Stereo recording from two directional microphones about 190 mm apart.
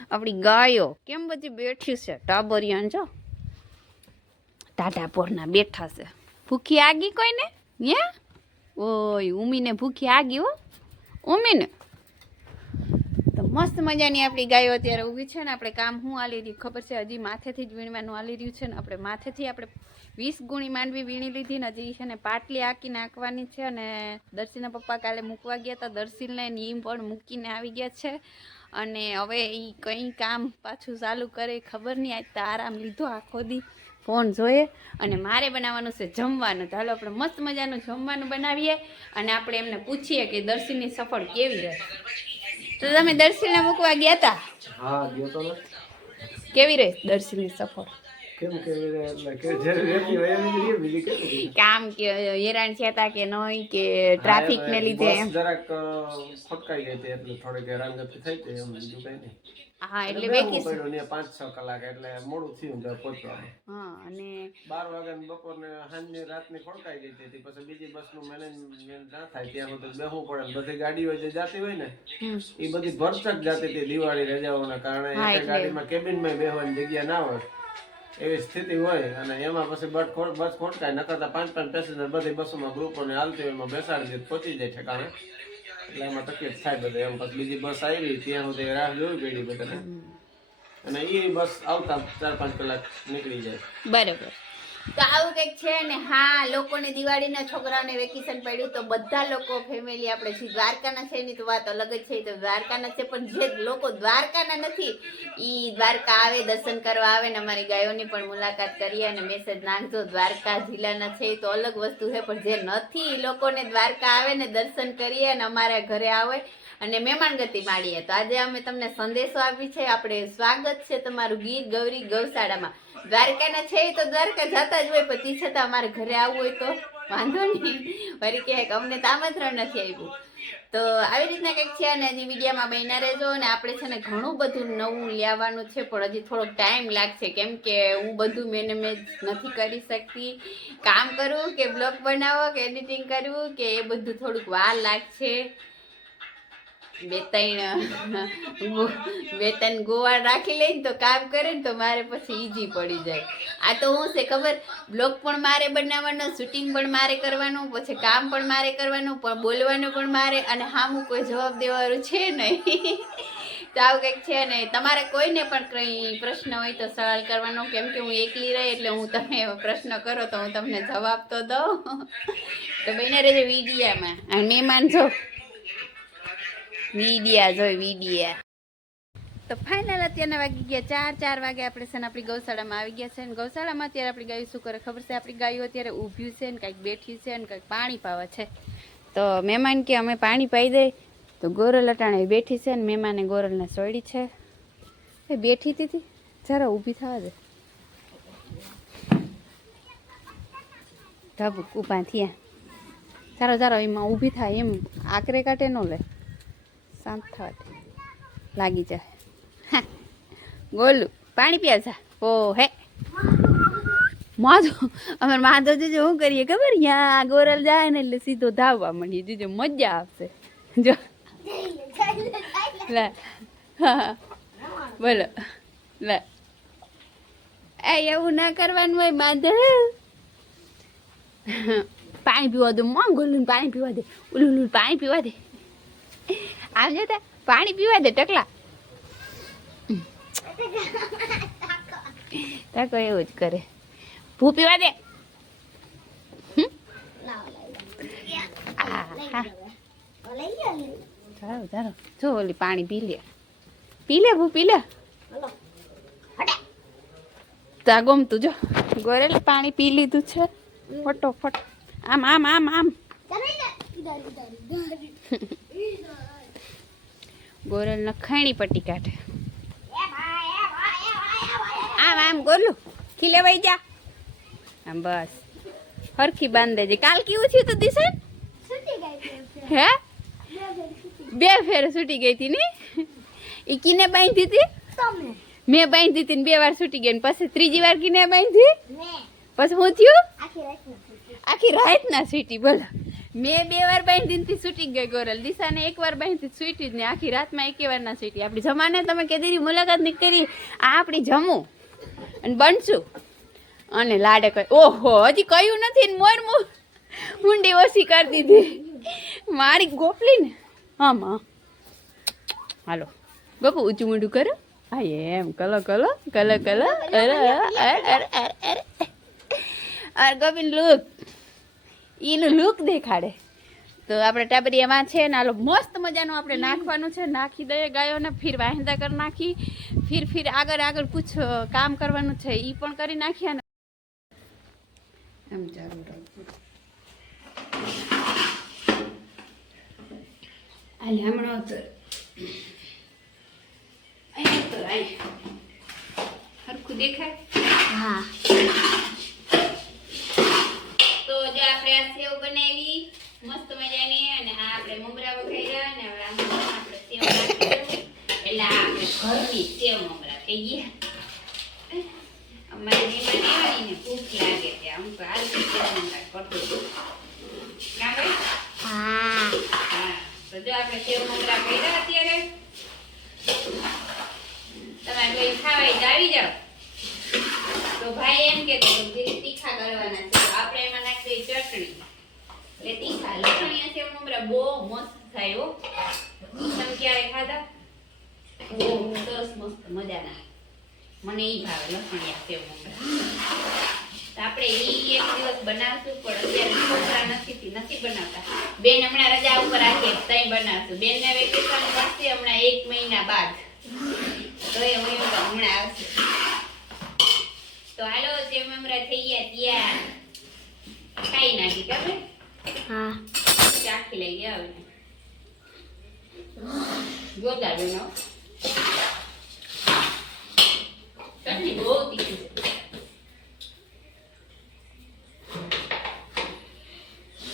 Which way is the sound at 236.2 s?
10° right (ahead or behind).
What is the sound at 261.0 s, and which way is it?
Speech, 15° left (ahead or behind).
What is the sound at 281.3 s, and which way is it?
A woman's voice, 5° left (ahead or behind).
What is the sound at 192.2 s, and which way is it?
A woman's voice, 5° right (ahead or behind).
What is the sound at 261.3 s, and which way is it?
Speech, 10° left (ahead or behind).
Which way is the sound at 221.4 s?
5° left (ahead or behind).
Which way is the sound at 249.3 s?
10° left (ahead or behind).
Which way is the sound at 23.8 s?
10° left (ahead or behind).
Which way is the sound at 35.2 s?
10° left (ahead or behind).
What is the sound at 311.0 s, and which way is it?
A woman's voice, 5° left (ahead or behind).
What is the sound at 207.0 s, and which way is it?
Speech, 15° left (ahead or behind).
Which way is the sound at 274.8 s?
5° left (ahead or behind).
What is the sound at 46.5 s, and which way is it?
A woman's voice, 5° left (ahead or behind).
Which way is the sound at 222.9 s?
Centre (ahead or behind).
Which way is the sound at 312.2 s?
10° right (ahead or behind).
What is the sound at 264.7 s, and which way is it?
A woman's voice, 20° left (ahead or behind).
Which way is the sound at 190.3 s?
5° left (ahead or behind).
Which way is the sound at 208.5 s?
15° left (ahead or behind).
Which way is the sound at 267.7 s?
Centre (ahead or behind).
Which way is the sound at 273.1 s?
10° left (ahead or behind).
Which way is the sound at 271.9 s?
10° left (ahead or behind).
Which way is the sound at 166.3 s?
5° left (ahead or behind).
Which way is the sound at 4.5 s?
Centre (ahead or behind).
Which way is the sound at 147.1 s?
5° left (ahead or behind).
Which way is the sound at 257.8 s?
Centre (ahead or behind).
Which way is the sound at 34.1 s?
15° left (ahead or behind).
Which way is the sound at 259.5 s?
30° left (ahead or behind).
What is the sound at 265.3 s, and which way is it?
A woman's voice, 5° left (ahead or behind).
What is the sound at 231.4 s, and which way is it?
Speech, 5° left (ahead or behind).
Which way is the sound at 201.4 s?
10° left (ahead or behind).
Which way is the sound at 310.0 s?
15° right (ahead or behind).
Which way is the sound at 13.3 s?
5° left (ahead or behind).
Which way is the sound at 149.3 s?
5° left (ahead or behind).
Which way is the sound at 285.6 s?
5° left (ahead or behind).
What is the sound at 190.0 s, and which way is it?
Speech, 5° right (ahead or behind).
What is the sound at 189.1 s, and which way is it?
A woman's voice, 5° right (ahead or behind).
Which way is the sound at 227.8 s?
Centre (ahead or behind).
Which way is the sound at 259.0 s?
15° left (ahead or behind).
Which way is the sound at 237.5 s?
5° right (ahead or behind).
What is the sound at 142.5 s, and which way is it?
A woman's voice, 5° left (ahead or behind).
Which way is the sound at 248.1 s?
5° left (ahead or behind).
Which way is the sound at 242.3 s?
10° left (ahead or behind).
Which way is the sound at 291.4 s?
20° left (ahead or behind).